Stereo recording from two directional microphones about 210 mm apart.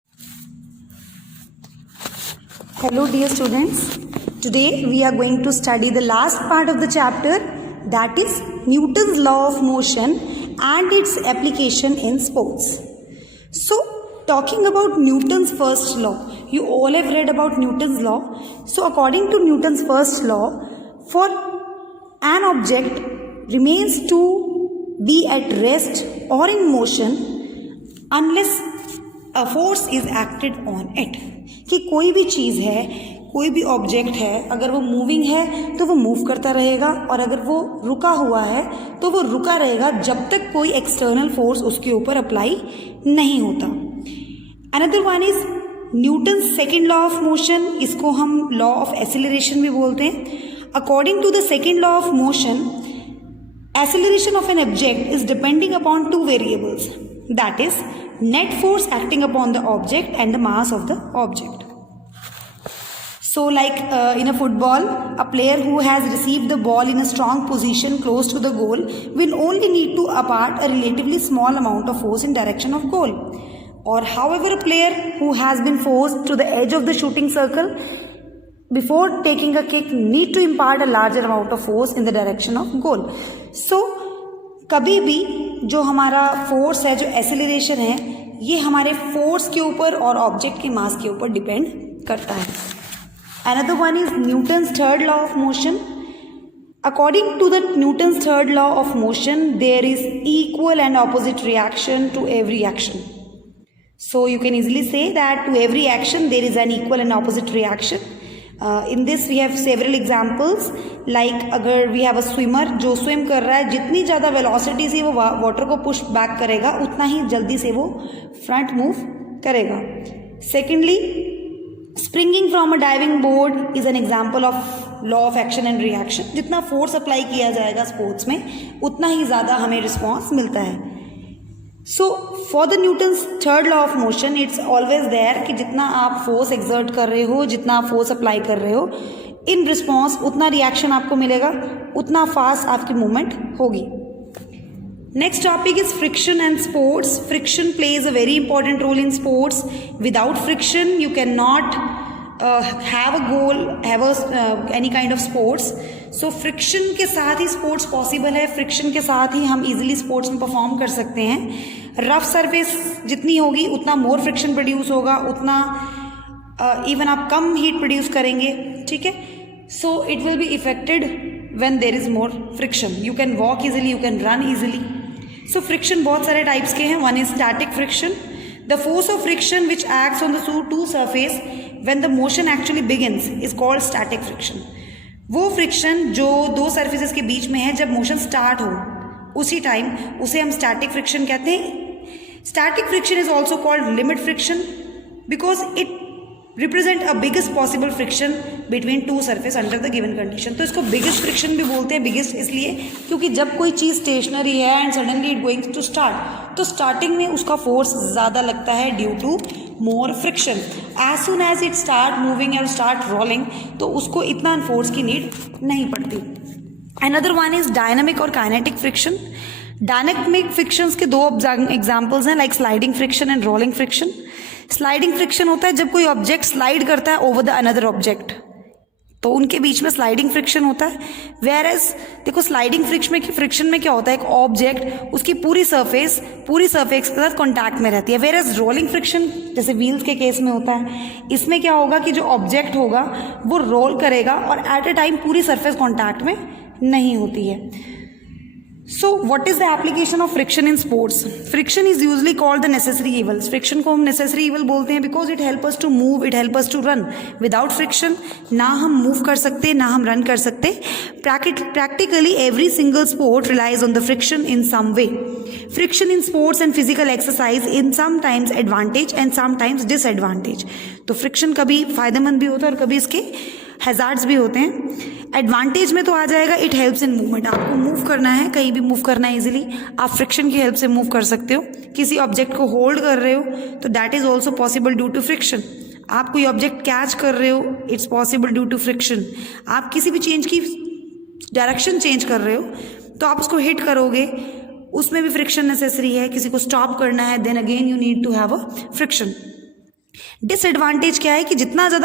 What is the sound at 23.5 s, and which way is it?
A woman's voice, 15° right (ahead or behind).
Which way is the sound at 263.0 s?
40° right (ahead or behind).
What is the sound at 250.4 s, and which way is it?
Speech, 45° right (ahead or behind).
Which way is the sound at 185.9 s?
30° right (ahead or behind).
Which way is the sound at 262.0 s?
90° right.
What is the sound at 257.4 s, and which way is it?
A woman's voice, 50° right (ahead or behind).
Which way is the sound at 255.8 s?
45° right (ahead or behind).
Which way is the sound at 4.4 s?
15° right (ahead or behind).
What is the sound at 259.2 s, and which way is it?
A woman's voice, 50° right (ahead or behind).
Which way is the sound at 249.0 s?
35° right (ahead or behind).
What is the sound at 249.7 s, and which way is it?
A woman's voice, 15° right (ahead or behind).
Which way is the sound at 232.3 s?
50° right (ahead or behind).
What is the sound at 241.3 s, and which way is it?
A woman's voice, 35° right (ahead or behind).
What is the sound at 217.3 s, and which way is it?
A woman's voice, 50° right (ahead or behind).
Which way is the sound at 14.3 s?
20° right (ahead or behind).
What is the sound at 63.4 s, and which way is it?
A woman's voice, 25° right (ahead or behind).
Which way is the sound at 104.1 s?
20° right (ahead or behind).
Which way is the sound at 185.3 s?
30° right (ahead or behind).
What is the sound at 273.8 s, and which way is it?
A woman's voice, 75° right (ahead or behind).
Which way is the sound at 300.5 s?
50° right (ahead or behind).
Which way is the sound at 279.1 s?
55° right (ahead or behind).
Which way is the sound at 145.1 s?
30° right (ahead or behind).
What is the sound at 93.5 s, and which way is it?
A woman's voice, 20° right (ahead or behind).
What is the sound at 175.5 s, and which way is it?
A woman's voice, 30° right (ahead or behind).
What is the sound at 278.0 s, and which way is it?
A woman's voice, 75° right (ahead or behind).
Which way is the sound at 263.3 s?
55° right (ahead or behind).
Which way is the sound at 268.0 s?
50° right (ahead or behind).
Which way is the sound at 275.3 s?
80° right.